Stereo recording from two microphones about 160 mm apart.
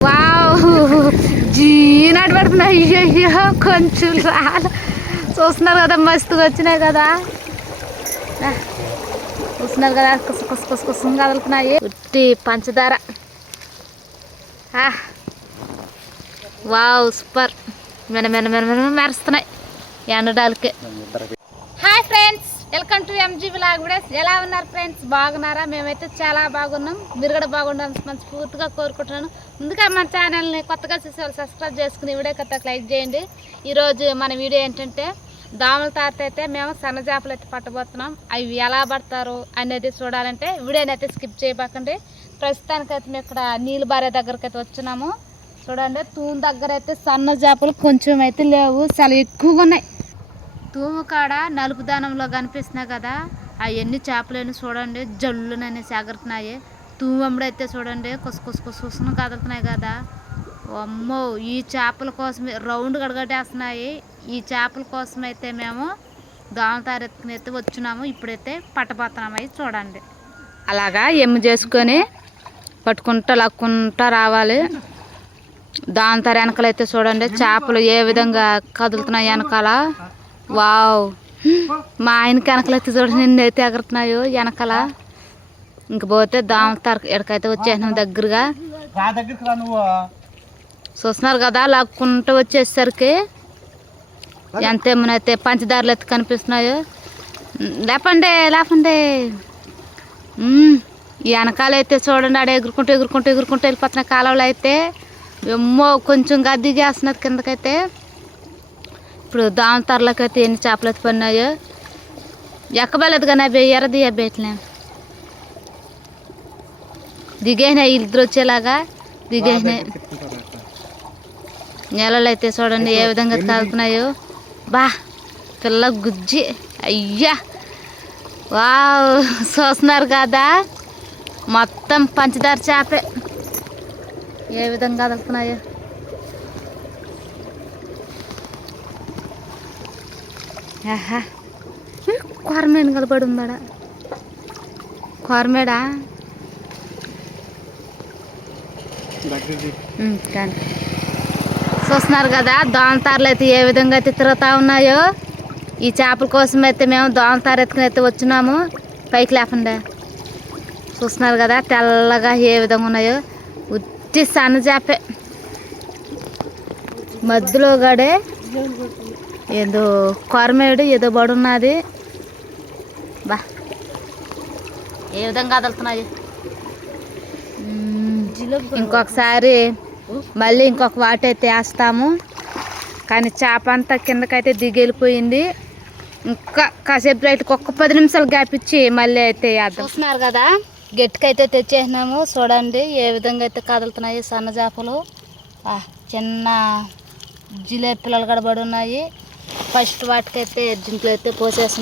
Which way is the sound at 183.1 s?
15° right (ahead or behind).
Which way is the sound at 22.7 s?
5° right (ahead or behind).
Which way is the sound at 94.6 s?
10° right (ahead or behind).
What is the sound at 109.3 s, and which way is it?
Speech, 10° right (ahead or behind).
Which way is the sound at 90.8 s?
5° right (ahead or behind).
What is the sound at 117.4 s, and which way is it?
Speech, 5° right (ahead or behind).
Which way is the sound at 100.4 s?
10° right (ahead or behind).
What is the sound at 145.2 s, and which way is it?
Speech, 10° right (ahead or behind).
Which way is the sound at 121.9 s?
5° right (ahead or behind).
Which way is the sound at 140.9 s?
5° right (ahead or behind).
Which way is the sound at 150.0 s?
10° right (ahead or behind).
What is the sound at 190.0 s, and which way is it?
Speech, 45° right (ahead or behind).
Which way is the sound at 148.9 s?
65° left (ahead or behind).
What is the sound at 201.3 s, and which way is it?
Speech, 35° right (ahead or behind).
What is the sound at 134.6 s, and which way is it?
Speech, 20° right (ahead or behind).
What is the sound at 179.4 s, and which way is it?
Speech, 20° right (ahead or behind).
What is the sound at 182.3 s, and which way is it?
Boat, 5° right (ahead or behind).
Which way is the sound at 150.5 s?
65° left (ahead or behind).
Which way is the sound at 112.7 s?
5° right (ahead or behind).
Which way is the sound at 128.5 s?
5° right (ahead or behind).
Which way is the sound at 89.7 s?
10° right (ahead or behind).